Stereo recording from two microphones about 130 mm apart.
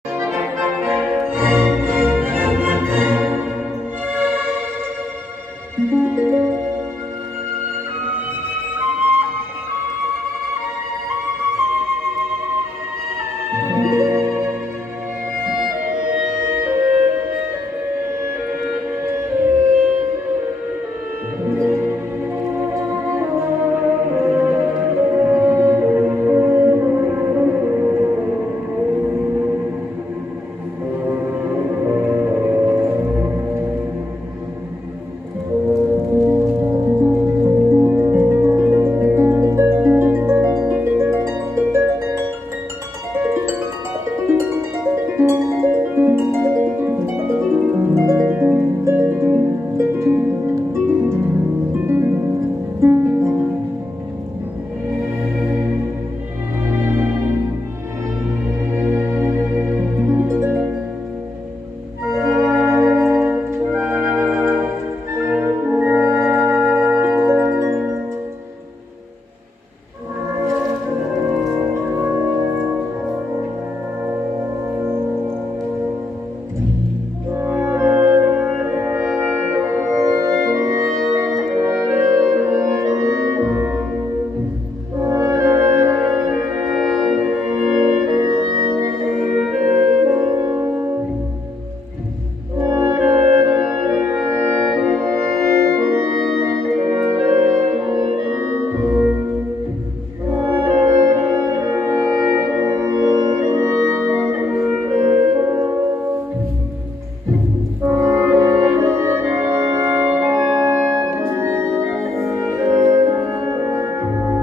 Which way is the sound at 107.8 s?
20° right (ahead or behind).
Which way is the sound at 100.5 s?
25° right (ahead or behind).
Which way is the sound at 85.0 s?
25° right (ahead or behind).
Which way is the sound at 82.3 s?
15° right (ahead or behind).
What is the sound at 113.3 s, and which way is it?
Music, 30° right (ahead or behind).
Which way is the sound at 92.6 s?
25° right (ahead or behind).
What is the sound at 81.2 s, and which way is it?
Music, 20° right (ahead or behind).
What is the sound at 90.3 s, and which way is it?
Music, 25° right (ahead or behind).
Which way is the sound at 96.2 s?
Centre (ahead or behind).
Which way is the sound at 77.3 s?
15° right (ahead or behind).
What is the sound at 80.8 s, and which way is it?
Music, centre (ahead or behind).